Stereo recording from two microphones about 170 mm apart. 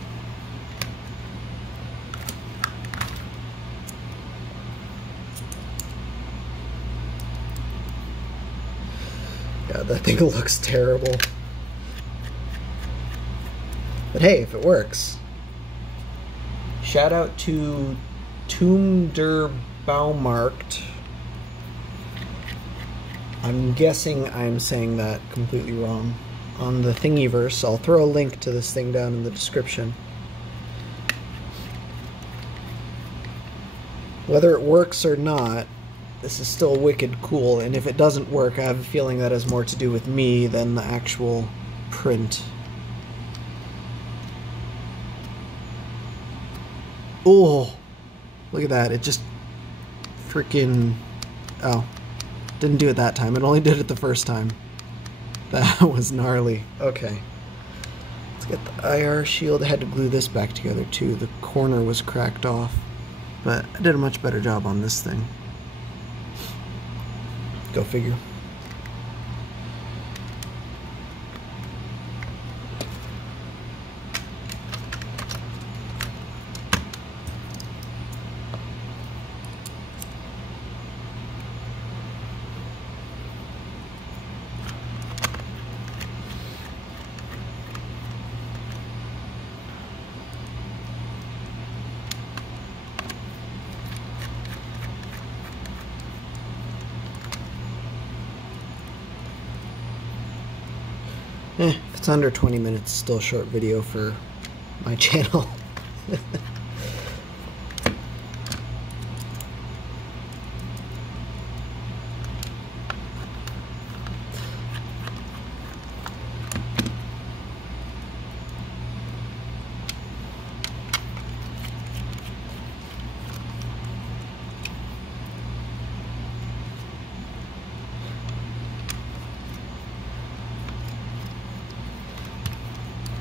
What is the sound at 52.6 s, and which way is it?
Speech, 30° right (ahead or behind).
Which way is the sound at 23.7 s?
25° right (ahead or behind).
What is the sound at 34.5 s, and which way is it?
Speech, 25° right (ahead or behind).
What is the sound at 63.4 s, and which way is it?
Speech, 20° right (ahead or behind).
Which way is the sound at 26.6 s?
30° right (ahead or behind).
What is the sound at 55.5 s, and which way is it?
Speech, 35° right (ahead or behind).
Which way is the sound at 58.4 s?
25° right (ahead or behind).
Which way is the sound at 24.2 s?
10° right (ahead or behind).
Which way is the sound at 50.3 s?
30° right (ahead or behind).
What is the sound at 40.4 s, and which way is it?
Speech, 30° right (ahead or behind).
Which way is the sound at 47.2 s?
30° right (ahead or behind).